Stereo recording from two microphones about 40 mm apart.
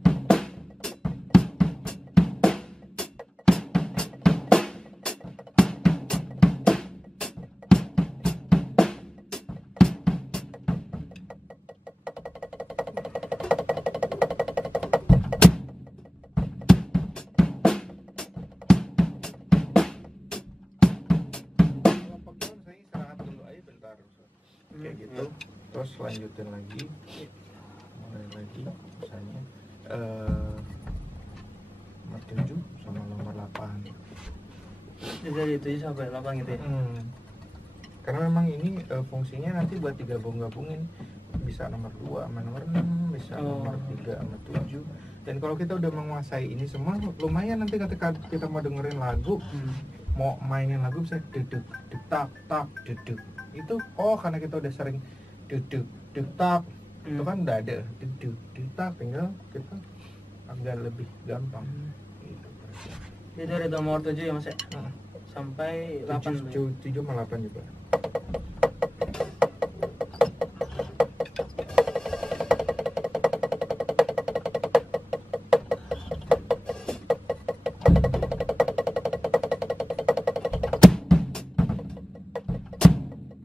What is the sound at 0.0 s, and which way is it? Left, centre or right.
Drum, centre.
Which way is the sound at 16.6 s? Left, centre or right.
Centre.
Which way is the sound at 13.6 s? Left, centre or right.
Centre.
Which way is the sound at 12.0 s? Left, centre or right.
Right.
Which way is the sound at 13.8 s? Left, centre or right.
Right.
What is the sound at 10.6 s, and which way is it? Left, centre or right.
Music, centre.